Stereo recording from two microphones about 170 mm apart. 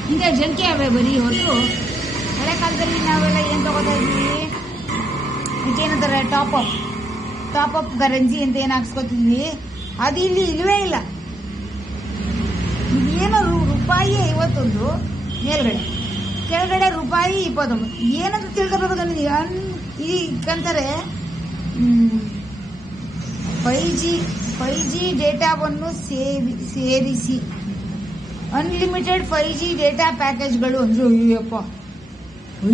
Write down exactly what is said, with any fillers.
ಈಗ ಜರ್ಕೆ ಅವೇ ಬರೀ ಹೊರತು ಹಳೆ ಕಾಲದಲ್ಲಿ ನಾವೆಲ್ಲ ಏನು ತಗೋತಾ ಇದ್ವಿ, ಇದಕ್ಕೇನಂತಾರೆ top up top up Garanji ಅಂತ ಏನು ಹಾಕ್ಸ್ಕೊತಿದ್ವಿ, ಅದು ಇಲ್ಲಿ ಇಲ್ವೇ ಇಲ್ಲ. ಏನೋ ರೂಪಾಯಿ ಐವತ್ತೊಂದು ಮೇಲ್ಗಡೆ, ಕೆಳಗಡೆ ರೂಪಾಯಿ ಇಪ್ಪತ್ತೊಂಬತ್ತು. ಏನಂತ ತಿಳ್ಕೊಬೇಕು ಅನ್ ಈಗಂತಾರೆ ಫೈವ್ ಜಿ ಫೈವ್ ಜಿ ಡೇಟಾವನ್ನು ಸೇವಿ ಸೇರಿಸಿ ಅನ್ಲಿಮಿಟೆಡ್ ಫೈವ್ ಜಿ ಡೇಟಾ ಪ್ಯಾಕೇಜ್ಗಳು ಅಂದ್ರೆ ಅಯ್ಯಪ್ಪ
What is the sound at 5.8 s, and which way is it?
A woman's voice, 15° left (ahead or behind).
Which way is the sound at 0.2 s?
Centre (ahead or behind).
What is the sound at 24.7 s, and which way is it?
Speech, 25° right (ahead or behind).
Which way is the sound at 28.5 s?
10° left (ahead or behind).